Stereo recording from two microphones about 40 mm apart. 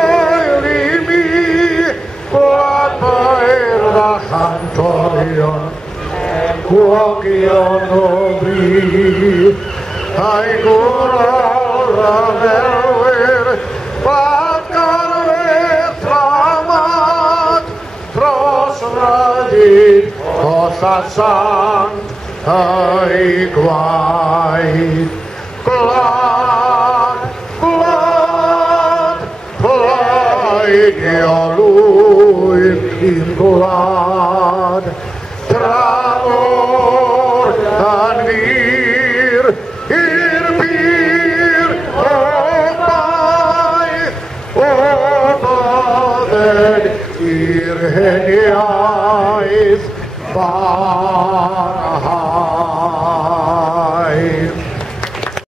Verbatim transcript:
Santorion, Quogion Obri, I go around there, but Carve Tramat, Trosradit, Osasant, I quite glad, glad, glad, Yalui, in glad. Tramor and vir, ir bir, opai, obaden, ir heniais, barahai.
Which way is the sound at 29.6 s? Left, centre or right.
Centre.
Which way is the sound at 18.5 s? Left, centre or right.
Centre.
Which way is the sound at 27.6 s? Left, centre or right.
Centre.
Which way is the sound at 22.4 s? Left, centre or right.
Centre.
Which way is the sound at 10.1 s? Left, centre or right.
Centre.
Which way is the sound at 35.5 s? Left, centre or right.
Centre.